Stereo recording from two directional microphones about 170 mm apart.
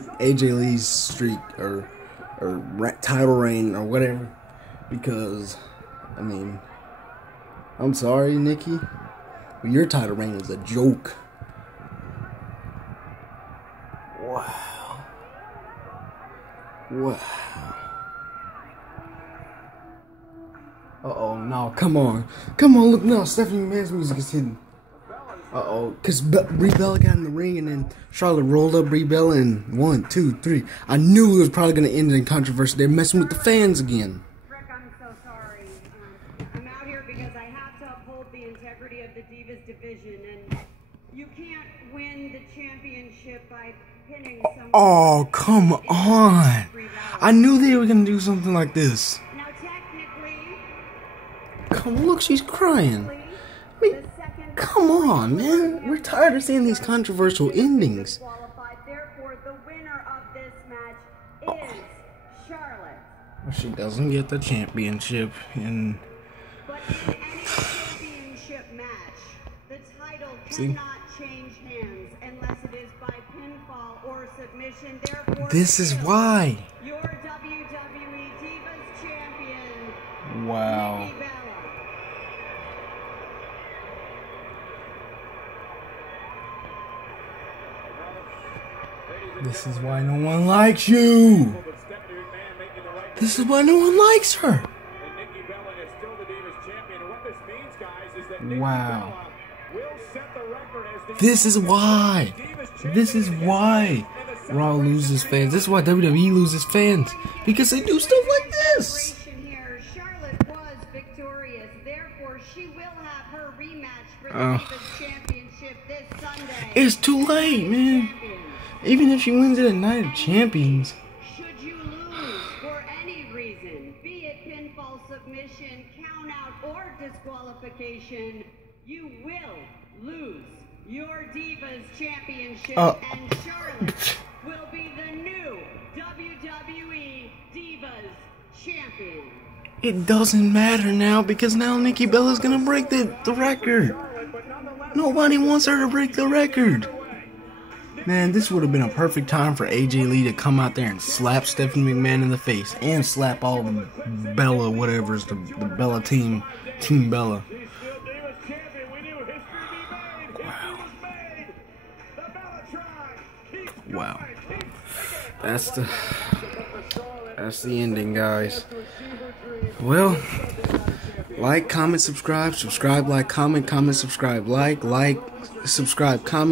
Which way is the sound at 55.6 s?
10° right (ahead or behind).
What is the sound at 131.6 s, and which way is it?
A woman's voice, 45° left (ahead or behind).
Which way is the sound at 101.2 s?
30° right (ahead or behind).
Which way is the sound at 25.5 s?
20° right (ahead or behind).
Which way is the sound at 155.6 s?
10° left (ahead or behind).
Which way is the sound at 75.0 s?
25° right (ahead or behind).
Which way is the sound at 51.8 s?
25° right (ahead or behind).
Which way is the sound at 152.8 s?
15° left (ahead or behind).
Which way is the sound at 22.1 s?
20° right (ahead or behind).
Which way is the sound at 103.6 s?
10° right (ahead or behind).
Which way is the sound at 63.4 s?
15° right (ahead or behind).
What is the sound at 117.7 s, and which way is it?
Speech, 15° left (ahead or behind).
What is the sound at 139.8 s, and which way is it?
Speech, 5° left (ahead or behind).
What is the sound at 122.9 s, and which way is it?
Music, 45° left (ahead or behind).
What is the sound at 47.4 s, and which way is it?
A man's voice, 10° left (ahead or behind).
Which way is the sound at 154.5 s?
Centre (ahead or behind).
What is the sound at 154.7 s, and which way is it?
Speech, 15° right (ahead or behind).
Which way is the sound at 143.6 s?
10° left (ahead or behind).